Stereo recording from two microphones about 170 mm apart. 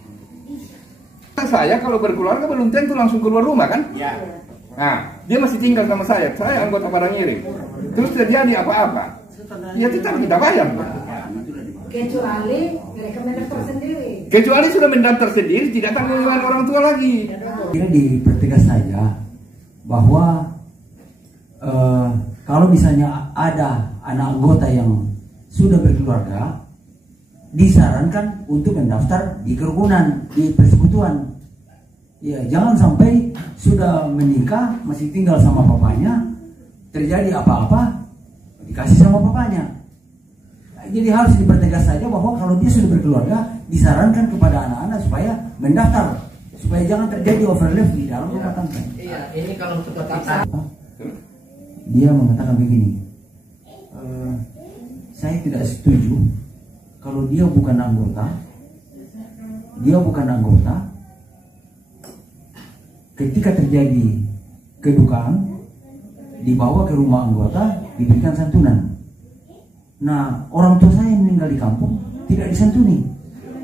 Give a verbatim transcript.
Saya kalau berkeluarga belum tentu langsung keluar rumah kan? Ya. Nah, dia masih tinggal sama saya. Saya anggota barang ngirim. Terus terjadi apa-apa, ya tetap kita bayar. Kecuali mereka mendaftar sendiri. Kecuali sudah mendaftar sendiri, tidak tanggung jawab orang tua lagi. Ini dipertegas saja bahwa uh, kalau misalnya ada anak anggota yang sudah berkeluarga, disarankan untuk mendaftar di kerukunan, di persekutuan. Ya, jangan sampai sudah menikah masih tinggal sama papanya, terjadi apa-apa dikasih sama papanya. Nah, jadi harus dipertegas saja bahwa kalau dia sudah berkeluarga, disarankan kepada anak-anak supaya mendaftar, supaya jangan terjadi overlap di dalam rumah tangga. Iya, ini kalau untuk kita. Dia mengatakan begini, e, saya tidak setuju kalau dia bukan anggota, dia bukan anggota. Ketika terjadi kedukaan, dibawa ke rumah anggota, diberikan santunan. Nah, orang tua saya yang meninggal di kampung tidak disantuni.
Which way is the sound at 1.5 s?
10° left (ahead or behind).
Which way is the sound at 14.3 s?
20° left (ahead or behind).